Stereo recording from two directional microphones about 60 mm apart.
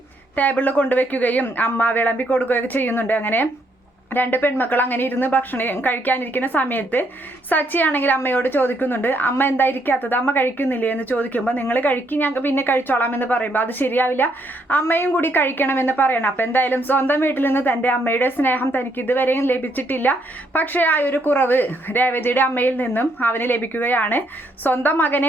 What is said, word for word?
ടേബിളിൽ കൊണ്ടുവയ്ക്കുകയും അമ്മ വിളമ്പി കൊടുക്കുകയൊക്കെ ചെയ്യുന്നുണ്ട്. അങ്ങനെ രണ്ട് പെൺമക്കൾ അങ്ങനെ ഇരുന്ന് ഭക്ഷണം കഴിക്കാനിരിക്കുന്ന സമയത്ത് സച്ചിയാണെങ്കിൽ അമ്മയോട് ചോദിക്കുന്നുണ്ട്, അമ്മ എന്താ ഇരിക്കാത്തത്, അമ്മ കഴിക്കുന്നില്ലേ എന്ന് ചോദിക്കുമ്പോൾ നിങ്ങൾ കഴിക്കും, ഞങ്ങൾക്ക് പിന്നെ കഴിച്ചോളാം എന്ന് പറയുമ്പോൾ അത് ശരിയാവില്ല, അമ്മയും കൂടി കഴിക്കണമെന്ന് പറയണം. അപ്പം എന്തായാലും സ്വന്തം വീട്ടിൽ നിന്ന് തൻ്റെ അമ്മയുടെ സ്നേഹം തനിക്ക് ഇതുവരെയും ലഭിച്ചിട്ടില്ല, പക്ഷേ ആ ഒരു കുറവ് രേവതിയുടെ അമ്മയിൽ നിന്നും അവന് ലഭിക്കുകയാണ്. സ്വന്തം മകനെ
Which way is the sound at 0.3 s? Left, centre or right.
Left.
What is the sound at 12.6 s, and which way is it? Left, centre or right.
A woman's voice, left.